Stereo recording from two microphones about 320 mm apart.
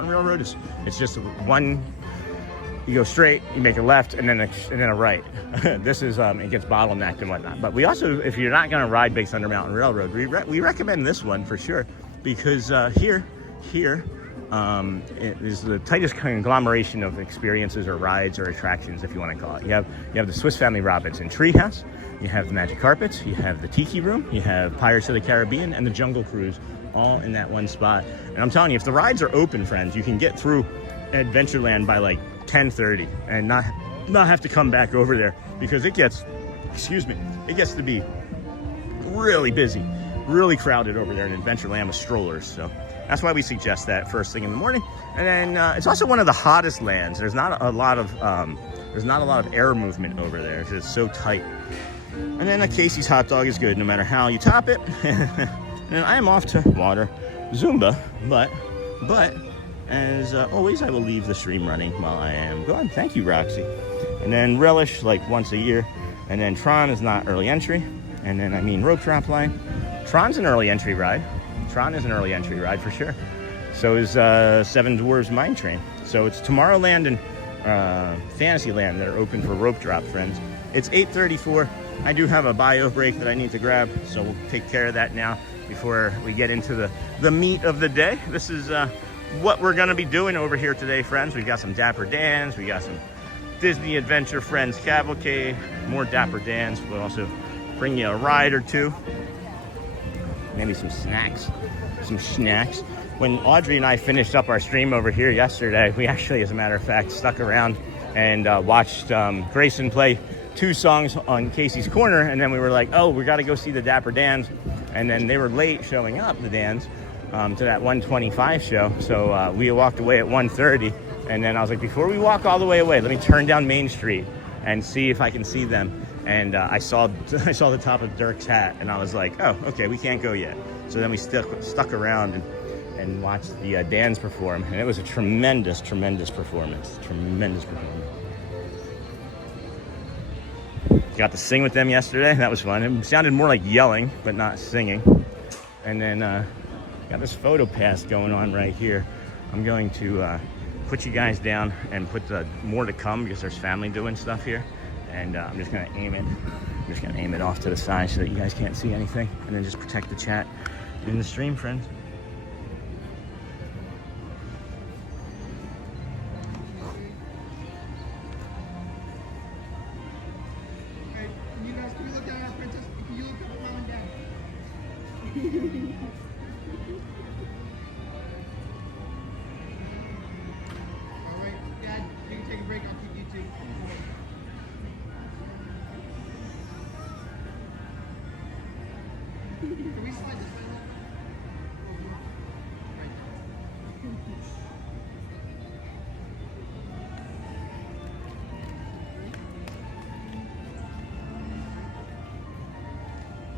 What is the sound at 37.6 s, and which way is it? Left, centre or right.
Speech, centre.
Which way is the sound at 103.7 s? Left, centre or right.
Centre.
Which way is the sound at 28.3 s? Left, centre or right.
Centre.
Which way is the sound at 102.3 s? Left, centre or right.
Centre.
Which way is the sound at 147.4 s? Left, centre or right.
Left.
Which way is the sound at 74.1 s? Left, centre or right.
Centre.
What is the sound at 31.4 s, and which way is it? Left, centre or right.
Speech, centre.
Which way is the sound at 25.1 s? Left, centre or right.
Centre.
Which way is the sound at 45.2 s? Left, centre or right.
Centre.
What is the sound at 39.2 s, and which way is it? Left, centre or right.
Speech, centre.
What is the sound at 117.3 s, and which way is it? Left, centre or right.
Speech, centre.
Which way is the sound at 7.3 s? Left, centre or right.
Centre.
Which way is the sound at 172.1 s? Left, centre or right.
Right.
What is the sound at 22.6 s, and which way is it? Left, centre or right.
Speech, centre.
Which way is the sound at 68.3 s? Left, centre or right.
Centre.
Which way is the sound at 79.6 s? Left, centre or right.
Centre.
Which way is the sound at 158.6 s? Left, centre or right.
Centre.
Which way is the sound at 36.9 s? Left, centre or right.
Left.